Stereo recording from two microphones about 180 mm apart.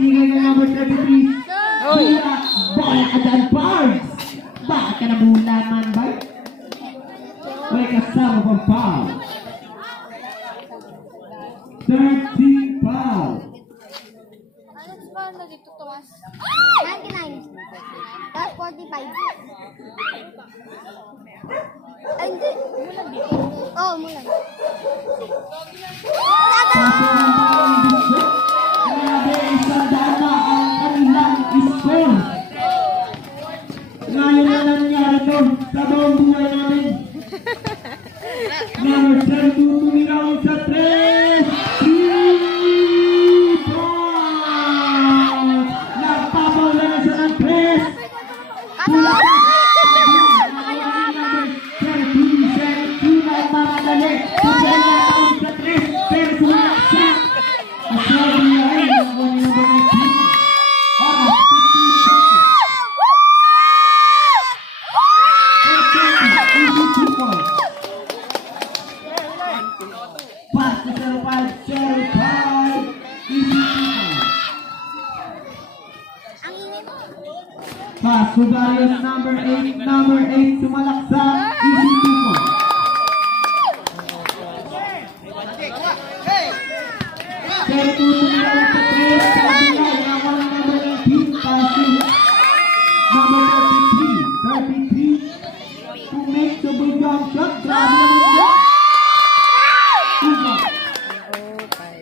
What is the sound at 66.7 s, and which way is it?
Crowd, 20° right (ahead or behind).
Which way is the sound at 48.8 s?
10° right (ahead or behind).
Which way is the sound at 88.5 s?
75° right (ahead or behind).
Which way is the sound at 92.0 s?
65° right (ahead or behind).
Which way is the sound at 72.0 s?
70° right (ahead or behind).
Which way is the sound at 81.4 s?
20° right (ahead or behind).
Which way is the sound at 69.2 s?
20° right (ahead or behind).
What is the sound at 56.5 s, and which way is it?
Music, 70° right (ahead or behind).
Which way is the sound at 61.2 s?
25° right (ahead or behind).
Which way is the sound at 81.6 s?
20° right (ahead or behind).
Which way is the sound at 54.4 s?
20° right (ahead or behind).